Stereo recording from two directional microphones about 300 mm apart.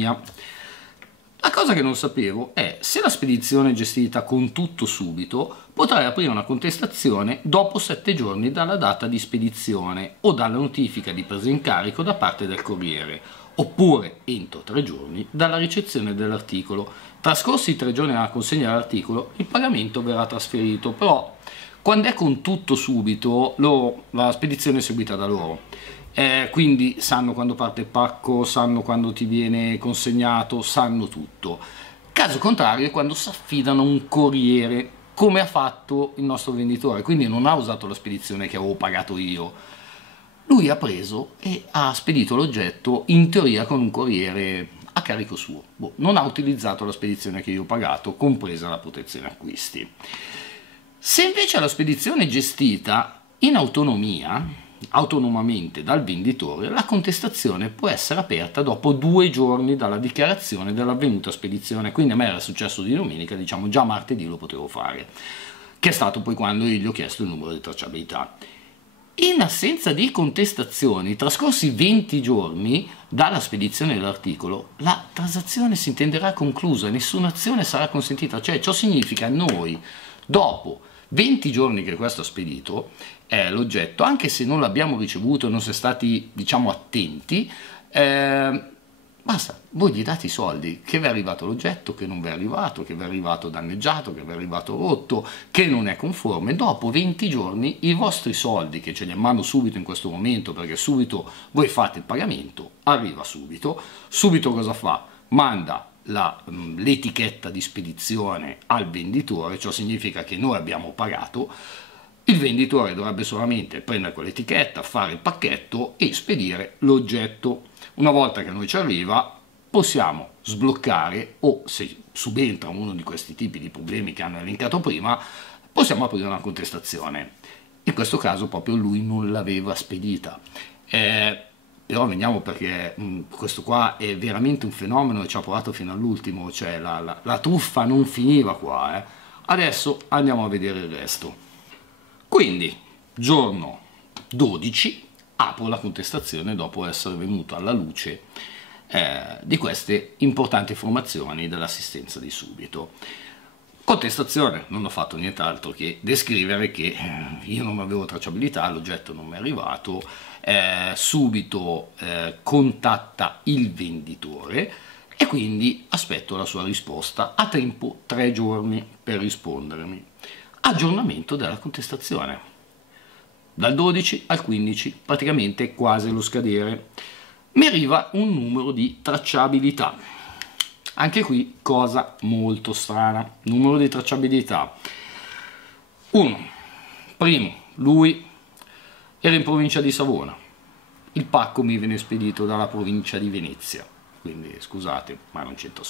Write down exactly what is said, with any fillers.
La cosa che non sapevo è se la spedizione è gestita con tutto subito, potrai aprire una contestazione dopo sette giorni dalla data di spedizione o dalla notifica di presa in carico da parte del corriere, oppure entro tre giorni dalla ricezione dell'articolo. Trascorsi i tre giorni dalla consegna dell'articolo, il pagamento verrà trasferito, però quando è con tutto subito loro, la spedizione è seguita da loro. Eh, quindi sanno quando parte il pacco, sanno quando ti viene consegnato, sanno tutto. Caso contrario è quando si affidano a un corriere, come ha fatto il nostro venditore, quindi non ha usato la spedizione che avevo pagato io. Lui ha preso e ha spedito l'oggetto in teoria con un corriere a carico suo. Boh, non ha utilizzato la spedizione che io ho pagato, compresa la protezione acquisti. Se invece la spedizione è gestita in autonomia, autonomamente dal venditore, la contestazione può essere aperta dopo due giorni dalla dichiarazione dell'avvenuta spedizione. Quindi a me era successo di domenica, diciamo già martedì lo potevo fare, che è stato poi quando io gli ho chiesto il numero di tracciabilità. In assenza di contestazioni, trascorsi venti giorni dalla spedizione dell'articolo, la transazione si intenderà conclusa, nessuna azione sarà consentita. Cioè ciò significa noi dopo venti giorni che questo ha spedito eh, l'oggetto, anche se non l'abbiamo ricevuto e non si è stati, diciamo, attenti, eh, basta, voi gli date i soldi, che vi è arrivato l'oggetto, che non vi è arrivato, che vi è arrivato danneggiato, che vi è arrivato rotto, che non è conforme. Dopo venti giorni i vostri soldi, che ce li mando subito in questo momento, perché subito voi fate il pagamento, arriva subito. Subito cosa fa? Manda l'etichetta di spedizione al venditore, ciò significa che noi abbiamo pagato. Il venditore dovrebbe solamente prendere quell'etichetta, fare il pacchetto e spedire l'oggetto. Una volta che a noi ci arriva possiamo sbloccare, o se subentra uno di questi tipi di problemi che hanno elencato prima, possiamo aprire una contestazione. In questo caso proprio lui non l'aveva spedita. Eh, Però veniamo, perché mh, questo qua è veramente un fenomeno e ci ha provato fino all'ultimo, cioè la, la, la truffa non finiva qua. Eh. Adesso andiamo a vedere il resto. Quindi, giorno dodici, apro la contestazione dopo essere venuto alla luce eh, di queste importanti informazioni dell'assistenza di subito. Contestazione, non ho fatto nient'altro che descrivere che io non avevo tracciabilità, l'oggetto non mi è arrivato, eh, subito eh, contatta il venditore e quindi aspetto la sua risposta, a tempo tre giorni per rispondermi. Aggiornamento della contestazione, dal dodici al quindici, praticamente quasi lo scadere, mi arriva un numero di tracciabilità. Anche qui cosa molto strana, numero di tracciabilità. Uno, primo, lui era in provincia di Savona, il pacco mi viene spedito dalla provincia di Venezia, quindi scusate ma non c'entra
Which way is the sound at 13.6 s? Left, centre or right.
Left.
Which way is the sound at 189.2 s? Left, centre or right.
Centre.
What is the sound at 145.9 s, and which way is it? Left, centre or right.
Speech, centre.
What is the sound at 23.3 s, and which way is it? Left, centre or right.
Speech, left.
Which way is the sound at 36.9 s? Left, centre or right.
Centre.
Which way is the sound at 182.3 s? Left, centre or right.
Left.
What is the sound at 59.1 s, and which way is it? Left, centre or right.
Speech, centre.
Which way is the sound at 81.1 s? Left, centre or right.
Centre.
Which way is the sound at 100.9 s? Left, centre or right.
Left.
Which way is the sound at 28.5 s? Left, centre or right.
Centre.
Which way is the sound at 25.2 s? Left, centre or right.
Left.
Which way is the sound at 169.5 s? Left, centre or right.
Centre.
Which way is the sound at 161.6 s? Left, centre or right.
Left.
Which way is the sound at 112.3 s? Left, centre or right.
Centre.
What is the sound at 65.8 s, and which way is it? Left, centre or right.
Speech, centre.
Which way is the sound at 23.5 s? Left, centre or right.
Centre.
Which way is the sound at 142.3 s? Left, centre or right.
Centre.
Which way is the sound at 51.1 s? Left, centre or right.
Centre.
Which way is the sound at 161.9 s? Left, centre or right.
Centre.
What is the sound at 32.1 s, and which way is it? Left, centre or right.
Speech, centre.